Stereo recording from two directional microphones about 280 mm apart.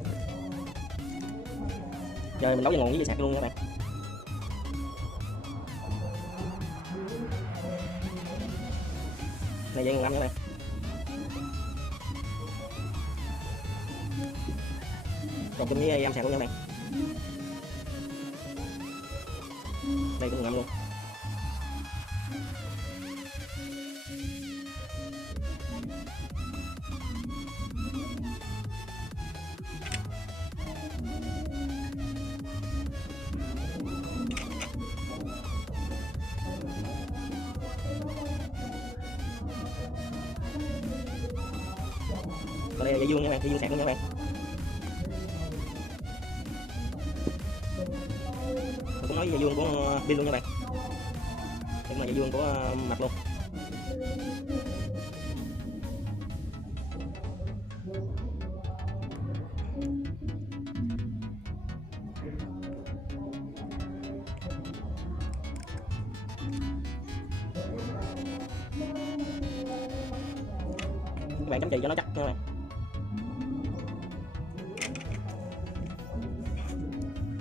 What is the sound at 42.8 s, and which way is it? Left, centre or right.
Speech, left.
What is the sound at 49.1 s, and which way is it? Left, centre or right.
Speech, left.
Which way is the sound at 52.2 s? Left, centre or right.
Left.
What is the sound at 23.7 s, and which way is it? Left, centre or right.
Music, centre.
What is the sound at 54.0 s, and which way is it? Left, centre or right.
Music, centre.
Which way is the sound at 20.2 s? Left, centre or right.
Left.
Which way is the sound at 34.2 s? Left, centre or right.
Centre.